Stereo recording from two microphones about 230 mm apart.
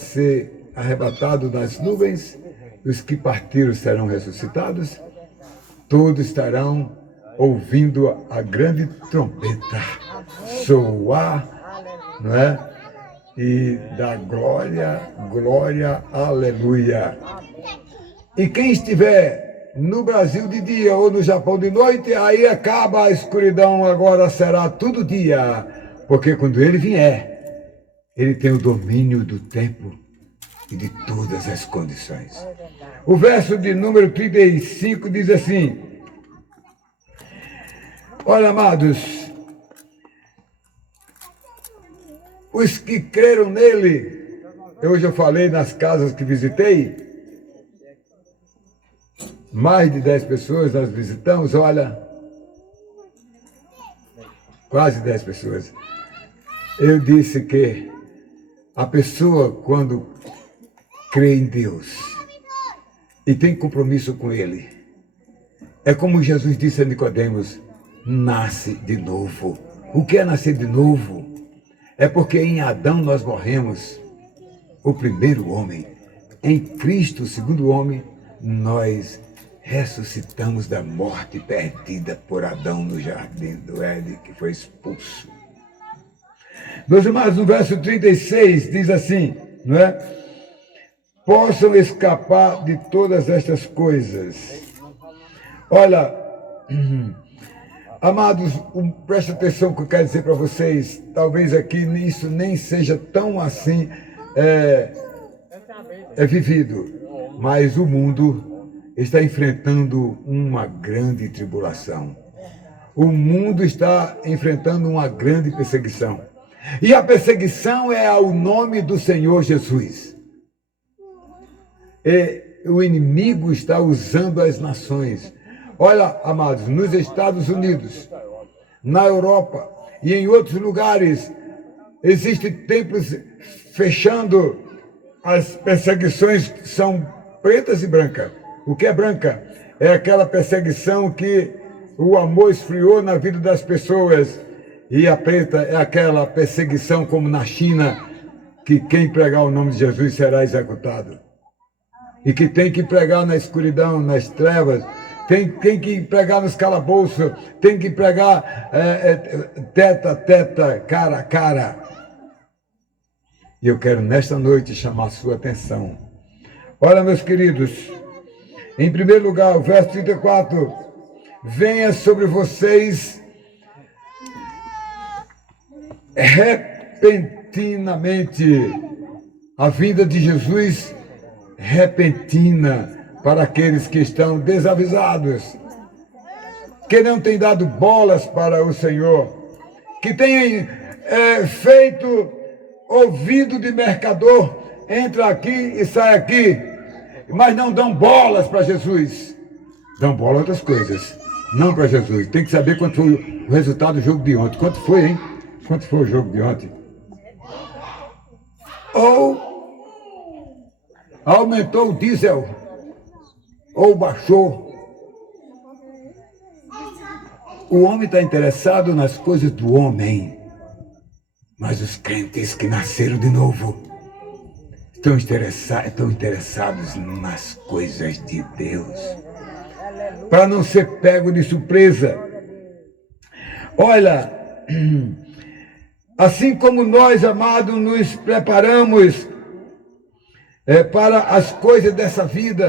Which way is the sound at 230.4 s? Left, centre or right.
Left.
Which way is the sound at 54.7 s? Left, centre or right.
Left.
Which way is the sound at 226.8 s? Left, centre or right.
Left.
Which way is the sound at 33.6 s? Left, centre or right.
Left.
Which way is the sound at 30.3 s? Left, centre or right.
Left.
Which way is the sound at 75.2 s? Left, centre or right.
Left.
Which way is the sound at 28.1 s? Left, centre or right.
Left.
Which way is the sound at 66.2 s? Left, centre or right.
Left.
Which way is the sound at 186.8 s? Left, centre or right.
Left.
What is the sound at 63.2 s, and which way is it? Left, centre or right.
Speech, left.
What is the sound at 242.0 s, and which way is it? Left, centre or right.
A man's voice, left.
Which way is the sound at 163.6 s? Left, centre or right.
Left.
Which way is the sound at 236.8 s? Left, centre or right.
Left.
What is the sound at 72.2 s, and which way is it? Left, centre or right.
Speech, left.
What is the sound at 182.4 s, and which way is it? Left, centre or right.
A man's voice, left.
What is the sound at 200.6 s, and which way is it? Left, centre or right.
Speech, left.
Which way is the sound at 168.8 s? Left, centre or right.
Left.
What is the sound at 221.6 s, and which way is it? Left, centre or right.
A man's voice, left.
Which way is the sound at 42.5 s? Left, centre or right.
Left.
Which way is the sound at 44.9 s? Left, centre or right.
Left.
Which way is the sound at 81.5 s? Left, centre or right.
Left.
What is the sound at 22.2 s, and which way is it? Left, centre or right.
Speech, left.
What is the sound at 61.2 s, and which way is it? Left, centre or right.
Speech, left.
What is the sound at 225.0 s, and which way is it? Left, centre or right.
Speech, left.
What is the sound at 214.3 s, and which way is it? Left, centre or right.
Speech, left.